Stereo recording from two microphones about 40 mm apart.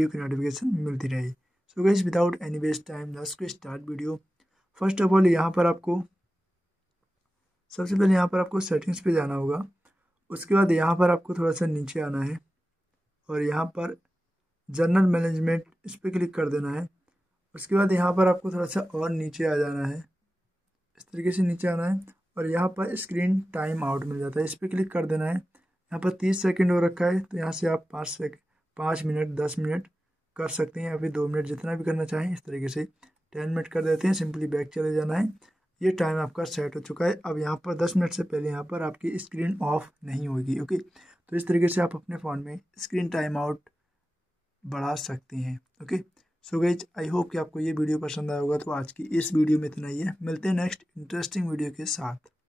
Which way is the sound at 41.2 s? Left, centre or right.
Right.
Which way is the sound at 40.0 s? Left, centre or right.
Centre.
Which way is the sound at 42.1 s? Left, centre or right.
Centre.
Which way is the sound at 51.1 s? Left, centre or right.
Centre.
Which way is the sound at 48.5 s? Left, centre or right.
Left.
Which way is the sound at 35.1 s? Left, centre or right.
Centre.